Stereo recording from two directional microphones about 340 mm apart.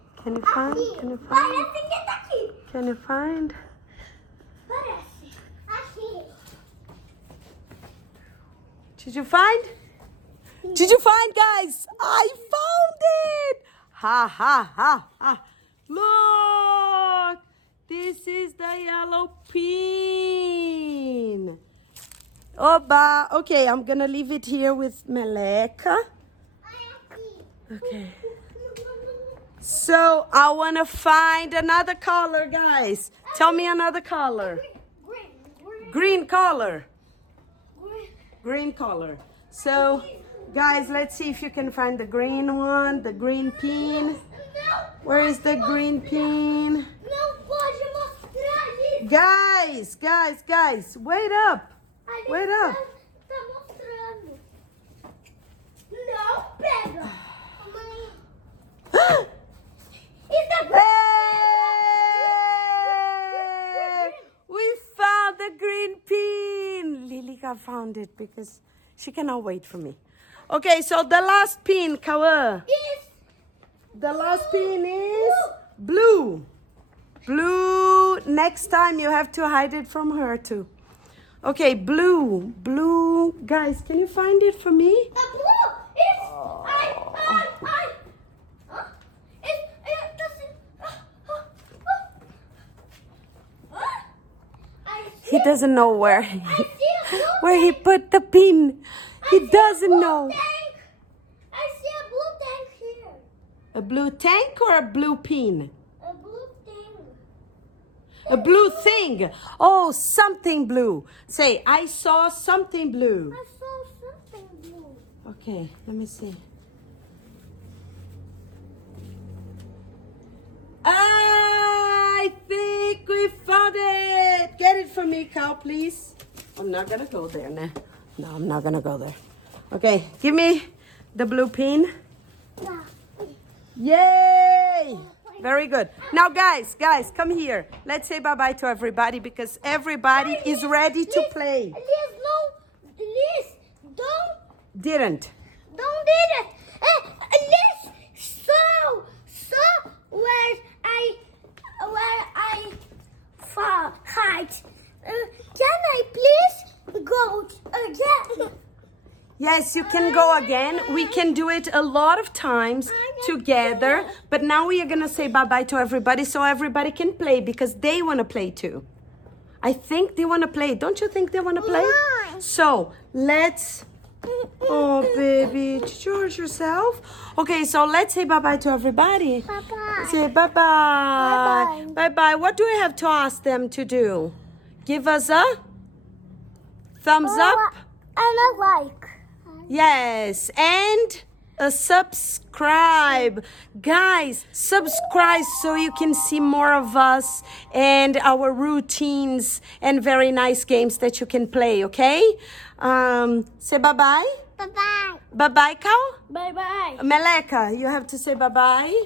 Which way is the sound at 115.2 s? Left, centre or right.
Centre.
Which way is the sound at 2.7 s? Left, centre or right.
Centre.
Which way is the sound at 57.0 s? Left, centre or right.
Centre.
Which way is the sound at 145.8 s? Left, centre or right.
Centre.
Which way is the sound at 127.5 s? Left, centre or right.
Centre.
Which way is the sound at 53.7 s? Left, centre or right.
Right.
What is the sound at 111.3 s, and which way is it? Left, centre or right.
A woman's voice, centre.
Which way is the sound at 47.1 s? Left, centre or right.
Centre.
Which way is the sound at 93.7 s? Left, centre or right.
Centre.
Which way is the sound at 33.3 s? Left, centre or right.
Centre.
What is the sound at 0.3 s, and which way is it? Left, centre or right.
A child's voice, left.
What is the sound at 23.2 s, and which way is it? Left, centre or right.
A woman's voice, centre.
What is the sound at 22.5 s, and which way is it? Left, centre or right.
A woman's voice, centre.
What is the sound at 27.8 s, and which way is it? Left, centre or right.
Speech, centre.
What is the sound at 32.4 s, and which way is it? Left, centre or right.
A woman's voice, centre.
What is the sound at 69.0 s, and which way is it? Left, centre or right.
A woman's voice, centre.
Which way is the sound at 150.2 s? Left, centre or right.
Right.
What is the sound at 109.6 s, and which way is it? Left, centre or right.
A woman's voice, centre.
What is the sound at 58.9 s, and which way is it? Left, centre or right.
Gasp, centre.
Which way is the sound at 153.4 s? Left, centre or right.
Centre.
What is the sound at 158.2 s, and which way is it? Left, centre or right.
A woman's voice, centre.